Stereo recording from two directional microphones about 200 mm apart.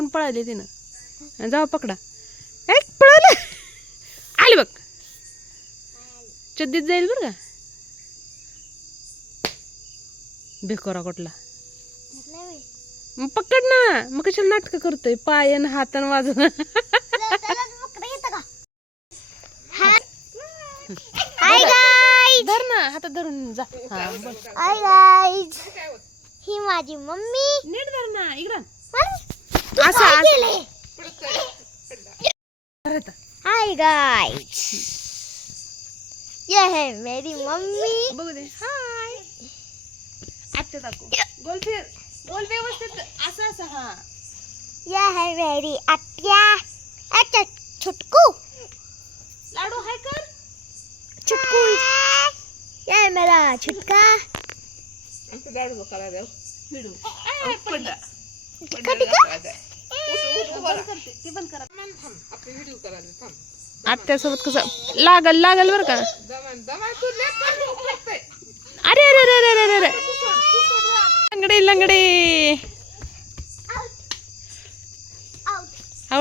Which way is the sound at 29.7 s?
Centre (ahead or behind).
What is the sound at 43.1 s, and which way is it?
Speech, 50° right (ahead or behind).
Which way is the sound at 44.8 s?
10° right (ahead or behind).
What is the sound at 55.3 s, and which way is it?
Cricket, 35° left (ahead or behind).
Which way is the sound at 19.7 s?
20° left (ahead or behind).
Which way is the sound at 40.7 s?
10° right (ahead or behind).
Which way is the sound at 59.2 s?
50° right (ahead or behind).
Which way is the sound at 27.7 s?
40° right (ahead or behind).